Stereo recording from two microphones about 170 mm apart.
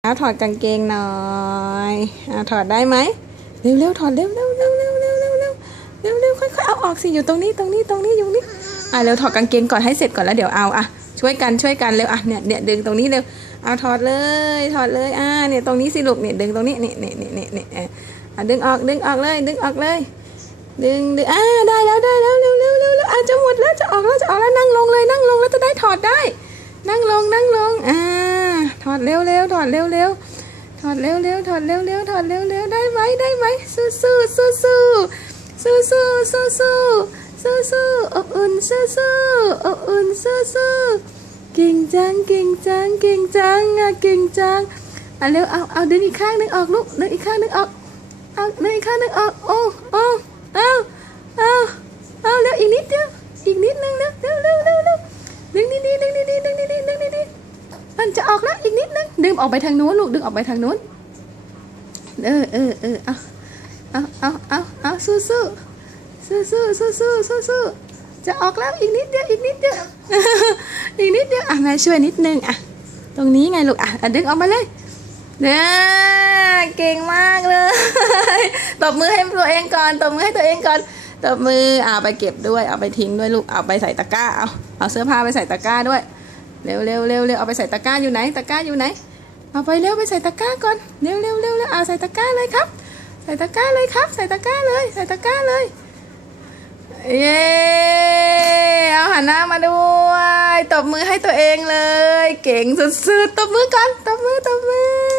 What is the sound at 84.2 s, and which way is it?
A woman's voice, 25° right (ahead or behind).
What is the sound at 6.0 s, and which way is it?
A woman's voice, 20° right (ahead or behind).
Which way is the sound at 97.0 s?
15° right (ahead or behind).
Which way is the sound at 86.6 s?
15° right (ahead or behind).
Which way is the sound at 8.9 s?
20° right (ahead or behind).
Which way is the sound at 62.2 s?
10° right (ahead or behind).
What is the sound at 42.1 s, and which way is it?
Speech, 10° right (ahead or behind).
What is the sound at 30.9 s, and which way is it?
Speech, 10° right (ahead or behind).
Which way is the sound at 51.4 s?
10° right (ahead or behind).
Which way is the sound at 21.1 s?
20° right (ahead or behind).